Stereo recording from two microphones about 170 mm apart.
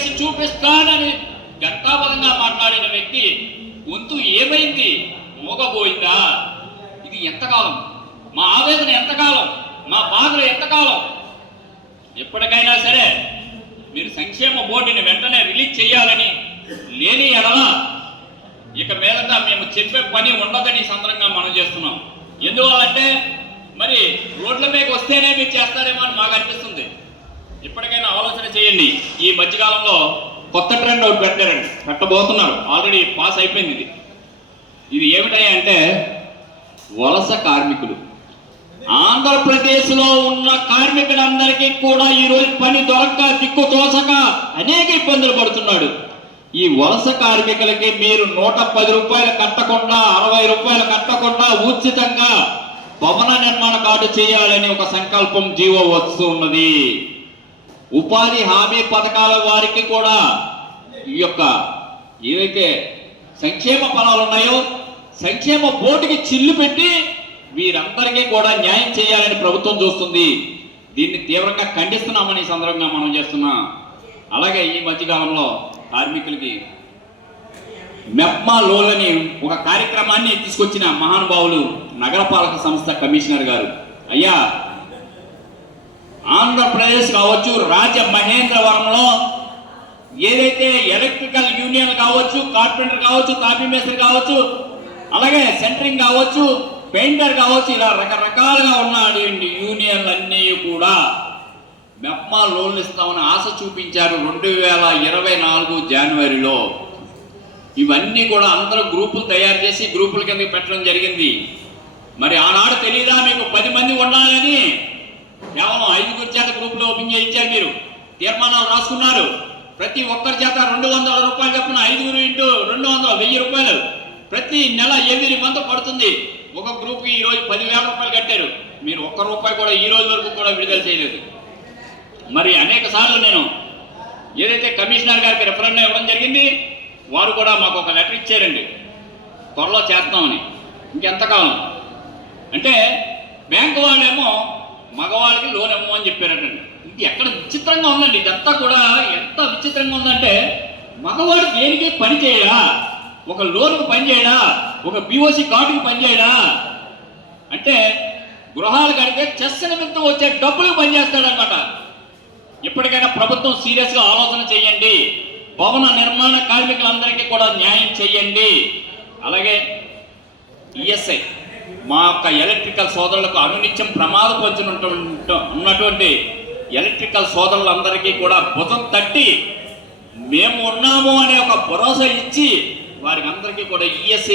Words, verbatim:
చూపిస్తానని గట్టాపదంగా మాట్లాడిన వ్యక్తి గొంతు ఏమైంది? మోగబోయిందా? ఇది ఎంతకాలం? మా ఆవేదన ఎంతకాలం? మా బాధలు ఎంతకాలం? ఎప్పటికైనా సరే మీరు సంక్షేమ బోర్డుని వెంటనే రిలీజ్ చేయాలని, లేని ఎడలా ఇక మీదట మేము చెప్పే పని ఉండదని సందర్భంగా మనం చేస్తున్నాం. ఎందువల్లంటే మరి రోడ్ల మీద వస్తేనే మీరు చేస్తారేమో అని మాకు అనిపిస్తుంది. ఇప్పటికైనా ఆలోచన చేయండి. ఈ మధ్యకాలంలో కొత్త ట్రెండ్ ఒకటి పెట్టారండి, పెట్టబోతున్నారు. ఆల్రెడీ పాస్ అయిపోయింది. ఇది ఇది ఏమిటాయి అంటే వలస కార్మికులు. ఆంధ్రప్రదేశ్లో ఉన్న కార్మికులందరికీ కూడా ఈరోజు పని దొరక్క దిక్కు తోసక అనేక ఇబ్బందులు పడుతున్నాడు. ఈ వలస కార్మికులకి మీరు నూట పది రూపాయలు కట్టకుండా, అరవై రూపాయలు కట్టకుండా ఉచితంగా భవన నిర్మాణ కార్డు చేయాలని ఒక సంకల్పం జీవో వస్తూ ఉన్నది. ఉపాధి హామీ పథకాల వారికి కూడా ఈ యొక్క ఏవైతే సంక్షేమ ఫలాలు ఉన్నాయో సంక్షేమ బోర్డుకి చిల్లు పెట్టి వీరందరికీ కూడా న్యాయం చేయాలని ప్రభుత్వం చూస్తుంది. దీన్ని తీవ్రంగా ఖండిస్తున్నామని సందర్భంగా మనం చేస్తున్నాం. అలాగే ఈ మధ్యకాలంలో కార్మికులకి మెప్మా లోన్ అని ఒక కార్యక్రమాన్ని తీసుకొచ్చిన మహానుభావులు నగరపాలక సంస్థ కమిషనర్ గారు. అయ్యా, ఆంధ్రప్రదేశ్ కావచ్చు, రాజమహేంద్రవరంలో ఏదైతే ఎలక్ట్రికల్ యూనియన్ కావచ్చు, కార్పెంటర్ కావచ్చు, తాపీ మేస్త్రి కావచ్చు, అలాగే సెంటరింగ్ కావచ్చు, పెయింటర్ కావచ్చు, ఇలా రకరకాలుగా ఉన్న యూనియన్లన్నీ కూడా మెప్మా లోన్లు ఇస్తామని ఆశ చూపించారు రెండు వేల ఇరవై నాలుగు జనవరిలో. ఇవన్నీ కూడా అందరూ గ్రూపులు తయారు చేసి గ్రూపుల కిందకి పెట్టడం జరిగింది. మరి ఆనాడు తెలీదా మీకు పది మంది ఉండాలని? కేవలం ఐదుగురు చేత గ్రూపులు ఓపెన్ చేయించారు. మీరు తీర్మానాలు రాసుకున్నారు. ప్రతి ఒక్కరి చేత రెండు వందల రూపాయలు చొప్పున ఐదుగురు ఇంటూ రెండు వందల వెయ్యి రూపాయలు ప్రతి నెల ఎవ్రీ మంత్ పడుతుంది. ఒక గ్రూప్ ఈ రోజు పదివేల రూపాయలు కట్టారు. మీరు ఒక్క రూపాయి కూడా ఈ రోజు వరకు కూడా విడుదల చేయలేదు. మరి అనేక సార్లు నేను ఏదైతే కమిషనర్ గారికి రిఫరెండం ఇవ్వడం జరిగింది, వారు కూడా మాకు ఒక లెటర్ ఇచ్చారండి, త్వరలో చేస్తామని. ఇంకెంతకాలం అంటే బ్యాంకు వాళ్ళేమో మగవాళ్ళకి లోన్ ఇవ్వమని చెప్పారటండి. ఇది ఎక్కడ విచిత్రంగా ఉందండి. ఇదంతా కూడా ఎంత విచిత్రంగా ఉందంటే, మగవాడు దేనికి పని చేయడా? ఒక లోన్కు పని చేయడా? ఒక బీఓసీ కార్డుకి పని చేయడా? అంటే గృహాలు కడితే చెస్ నిమిత్తం వచ్చే డబ్బులకు పనిచేస్తాడనమాట. ఇప్పటికైనా ప్రభుత్వం సీరియస్గా ఆలోచన చేయండి. భవన నిర్మాణ కార్మికులందరికీ కూడా న్యాయం చేయండి. అలాగే ఈఎస్ఐ మా యొక్క ఎలక్ట్రికల్ సోదరులకు అనునిత్యం ప్రమాద పొంచి ఉన్నటువంటి ఎలక్ట్రికల్ సోదరులందరికీ కూడా భుజం తట్టి మేము ఉన్నాము అనే ఒక భరోసా ఇచ్చి వారికి అందరికీ కూడా ఈఎస్ఐ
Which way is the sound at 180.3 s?
40° right (ahead or behind).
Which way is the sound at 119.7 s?
40° right (ahead or behind).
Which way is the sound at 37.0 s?
35° right (ahead or behind).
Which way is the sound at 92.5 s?
45° right (ahead or behind).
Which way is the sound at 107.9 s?
45° right (ahead or behind).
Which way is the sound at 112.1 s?
40° right (ahead or behind).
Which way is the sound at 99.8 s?
40° right (ahead or behind).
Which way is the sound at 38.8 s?
35° right (ahead or behind).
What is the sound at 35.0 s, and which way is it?
A man's voice, 35° right (ahead or behind).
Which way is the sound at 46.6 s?
35° right (ahead or behind).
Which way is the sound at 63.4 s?
40° right (ahead or behind).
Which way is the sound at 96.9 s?
45° right (ahead or behind).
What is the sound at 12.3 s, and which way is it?
A man's voice, 35° right (ahead or behind).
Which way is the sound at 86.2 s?
40° right (ahead or behind).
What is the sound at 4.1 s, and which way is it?
A man's voice, 35° right (ahead or behind).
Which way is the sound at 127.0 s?
40° right (ahead or behind).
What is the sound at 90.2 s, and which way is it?
Speech, 45° right (ahead or behind).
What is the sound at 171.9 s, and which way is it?
A man's voice, 40° right (ahead or behind).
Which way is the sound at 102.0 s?
45° right (ahead or behind).